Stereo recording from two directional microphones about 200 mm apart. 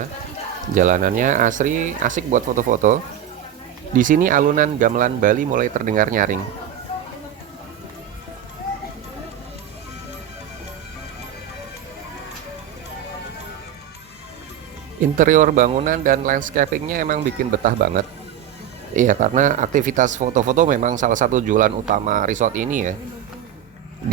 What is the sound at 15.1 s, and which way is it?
Speech, 40° right (ahead or behind).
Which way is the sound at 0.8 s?
40° right (ahead or behind).